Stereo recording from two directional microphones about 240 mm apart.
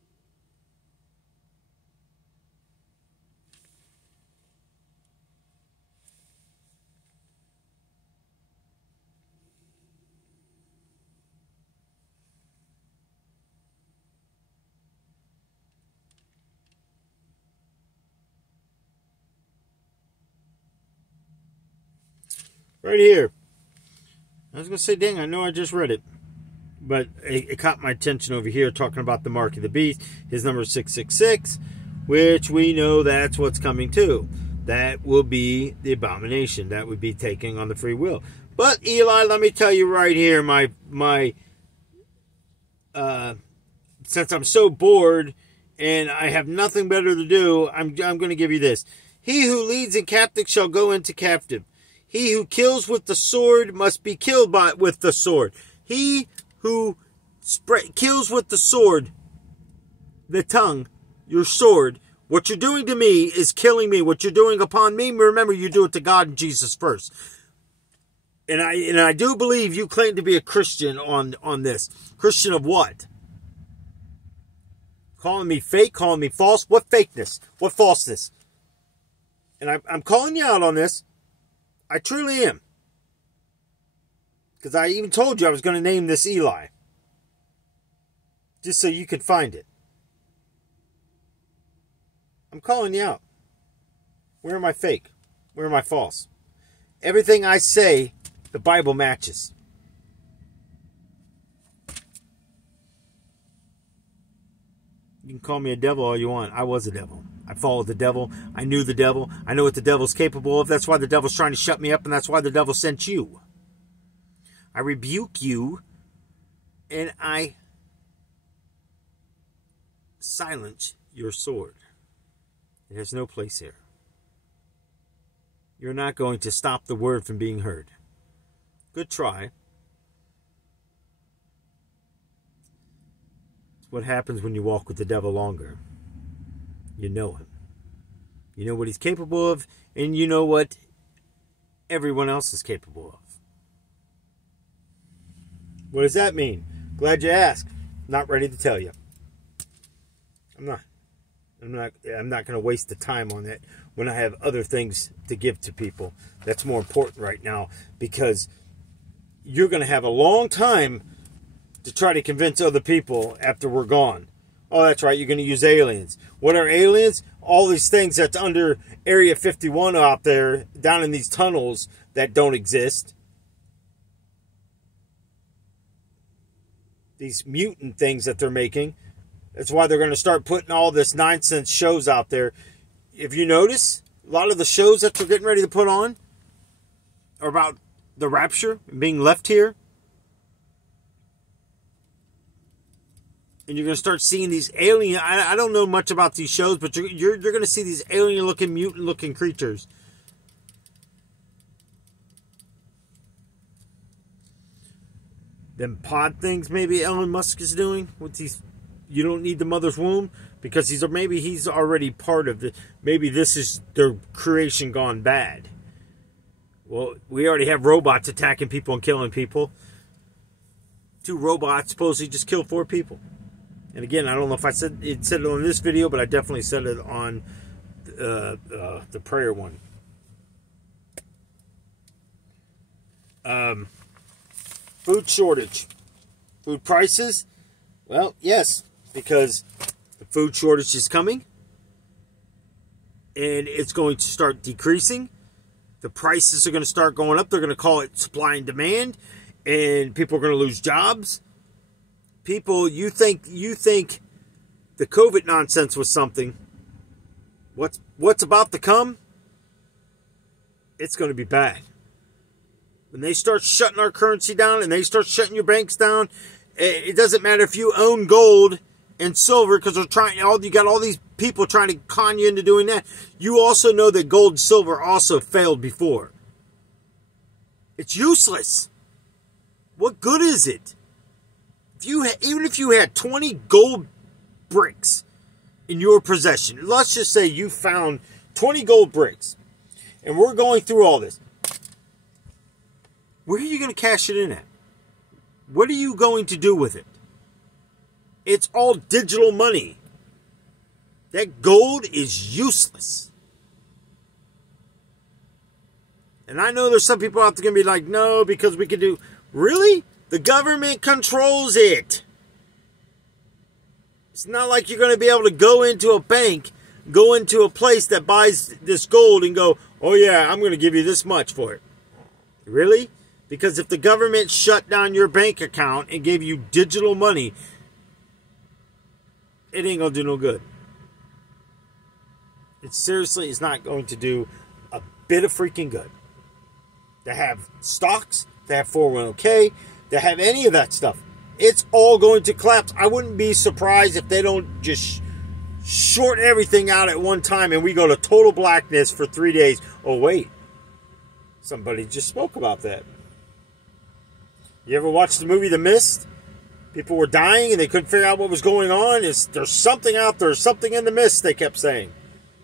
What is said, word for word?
Right here. I was going to say, dang, I know I just read it. But it, it caught my attention over here talking about the mark of the beast. His number is six six six, which we know that's what's coming too. That will be the abomination. That would be taking on the free will. But Eli, let me tell you right here, my, my uh, since I'm so bored and I have nothing better to do, I'm, I'm going to give you this. He who leads in captive shall go into captive. He who kills with the sword must be killed by with the sword. He who spray, kills with the sword, the tongue, your sword, what you're doing to me is killing me. What you're doing upon me, remember, you do it to God and Jesus first. And I and I do believe you claim to be a Christian on, on this. Christian of what? Calling me fake, calling me false? What fakeness? What falseness? And I, I'm calling you out on this. I truly am. Because I even told you I was going to name this Eli. Just so you could find it. I'm calling you out. Where am I fake? Where am I false? Everything I say, the Bible matches. You can call me a devil all you want. I was a devil. I followed the devil. I knew the devil. I know what the devil's capable of. That's why the devil's trying to shut me up, and that's why the devil sent you. I rebuke you, and I silence your sword. It has no place here. You're not going to stop the word from being heard. Good try. It's what happens when you walk with the devil longer. You know him. You know what he's capable of, and you know what everyone else is capable of. What does that mean? Glad you asked. Not ready to tell you. I'm not. I'm not. I'm not going to waste the time on that when I have other things to give to people. That's more important right now, because you're going to have a long time to try to convince other people after we're gone. Oh, that's right. You're going to use aliens. What are aliens? All these things that's under Area fifty-one out there, down in these tunnels that don't exist. These mutant things that they're making. That's why they're going to start putting all this nonsense shows out there. If you notice, a lot of the shows that they're getting ready to put on are about the rapture and being left here. And you're going to start seeing these alien... I, I don't know much about these shows, but you're, you're, you're going to see these alien-looking, mutant-looking creatures. Them pod things maybe Elon Musk is doing with these... You don't need the mother's womb, because he's maybe he's already part of the... Maybe this is their creation gone bad. Well, we already have robots attacking people and killing people. Two robots supposedly just killed four people. And again, I don't know if I said it said it on this video, but I definitely said it on uh, uh, the prayer one. Um, food shortage. Food prices? Well, yes, because the food shortage is coming. And it's going to start decreasing. The prices are going to start going up. They're going to call it supply and demand. And people are going to lose jobs. People, you think you think the COVID nonsense was something. What's what's about to come? It's going to be bad. When they start shutting our currency down and they start shutting your banks down, it doesn't matter if you own gold and silver, because they're trying. All you got all these people trying to con you into doing that. You also know that gold and silver also failed before. It's useless. What good is it? If you ha even if you had twenty gold bricks in your possession, let's just say you found twenty gold bricks, and we're going through all this. Where are you going to cash it in at? What are you going to do with it? It's all digital money. That gold is useless. And I know there's some people out there going to be like, no, because we can do... Really? The government controls it. It's not like you're going to be able to go into a bank, go into a place that buys this gold and go, oh yeah, I'm going to give you this much for it. Really? Because if the government shut down your bank account and gave you digital money, it ain't going to do no good. It seriously is not going to do a bit of freaking good. To have stocks, to have four oh one K, to have any of that stuff, it's all going to collapse. I wouldn't be surprised if they don't just short everything out at one time and we go to total blackness for three days. Oh, wait. Somebody just spoke about that. You ever watch the movie The Mist? People were dying and they couldn't figure out what was going on. It's, there's something out there, something in the mist, they kept saying.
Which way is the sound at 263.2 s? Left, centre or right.
Centre.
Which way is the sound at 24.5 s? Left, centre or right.
Centre.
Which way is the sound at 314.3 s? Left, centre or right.
Centre.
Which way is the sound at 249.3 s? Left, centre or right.
Centre.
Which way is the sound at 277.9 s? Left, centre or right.
Centre.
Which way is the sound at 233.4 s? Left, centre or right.
Centre.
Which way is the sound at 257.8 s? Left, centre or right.
Centre.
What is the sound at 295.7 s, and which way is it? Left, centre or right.
Speech, centre.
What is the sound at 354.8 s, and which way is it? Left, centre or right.
Speech, centre.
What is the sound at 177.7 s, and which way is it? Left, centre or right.
Speech, centre.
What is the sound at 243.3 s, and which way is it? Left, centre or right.
Speech, centre.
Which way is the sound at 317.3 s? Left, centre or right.
Centre.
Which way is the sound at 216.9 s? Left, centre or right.
Centre.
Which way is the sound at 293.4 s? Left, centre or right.
Centre.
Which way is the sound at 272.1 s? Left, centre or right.
Centre.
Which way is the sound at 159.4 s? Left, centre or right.
Centre.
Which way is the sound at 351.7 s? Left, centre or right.
Centre.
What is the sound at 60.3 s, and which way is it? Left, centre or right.
Speech, centre.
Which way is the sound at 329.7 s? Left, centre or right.
Centre.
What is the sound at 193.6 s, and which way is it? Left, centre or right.
Speech, centre.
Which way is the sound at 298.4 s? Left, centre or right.
Centre.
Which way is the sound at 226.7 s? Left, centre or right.
Centre.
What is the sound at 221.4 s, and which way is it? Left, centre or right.
A man's voice, centre.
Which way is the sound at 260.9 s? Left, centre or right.
Centre.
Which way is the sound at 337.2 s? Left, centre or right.
Centre.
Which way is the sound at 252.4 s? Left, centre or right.
Centre.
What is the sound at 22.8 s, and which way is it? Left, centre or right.
Speech, centre.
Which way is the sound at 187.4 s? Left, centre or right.
Centre.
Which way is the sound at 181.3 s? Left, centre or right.
Centre.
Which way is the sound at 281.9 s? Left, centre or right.
Centre.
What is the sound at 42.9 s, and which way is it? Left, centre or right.
Speech, centre.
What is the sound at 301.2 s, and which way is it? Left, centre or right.
Speech, centre.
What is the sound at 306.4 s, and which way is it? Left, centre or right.
Speech, centre.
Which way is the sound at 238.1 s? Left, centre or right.
Centre.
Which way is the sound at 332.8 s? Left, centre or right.
Centre.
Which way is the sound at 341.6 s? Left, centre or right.
Centre.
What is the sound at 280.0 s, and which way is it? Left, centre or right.
A man's voice, centre.